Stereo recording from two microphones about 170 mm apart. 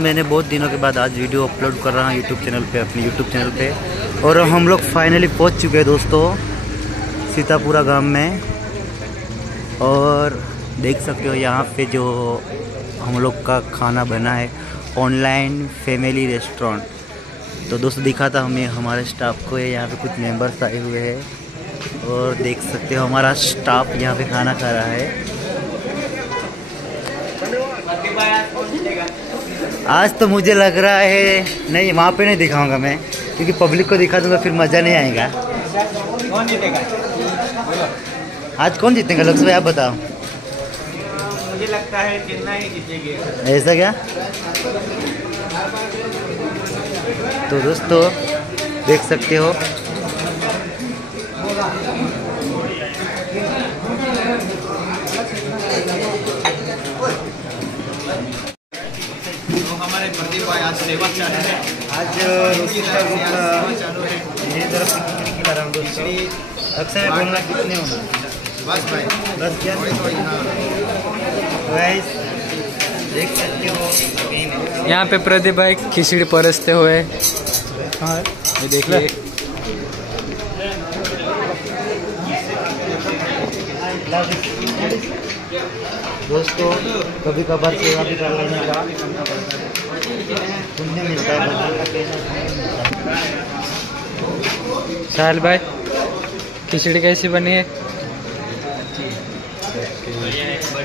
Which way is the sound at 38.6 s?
5° left (ahead or behind).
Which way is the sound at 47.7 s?
Centre (ahead or behind).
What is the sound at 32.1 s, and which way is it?
A man's voice, 10° right (ahead or behind).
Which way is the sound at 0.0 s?
10° left (ahead or behind).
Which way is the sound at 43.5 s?
15° left (ahead or behind).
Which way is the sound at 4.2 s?
10° left (ahead or behind).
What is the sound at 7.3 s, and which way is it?
Speech, 15° left (ahead or behind).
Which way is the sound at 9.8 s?
15° left (ahead or behind).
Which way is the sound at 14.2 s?
10° left (ahead or behind).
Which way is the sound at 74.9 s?
10° left (ahead or behind).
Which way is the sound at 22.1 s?
10° left (ahead or behind).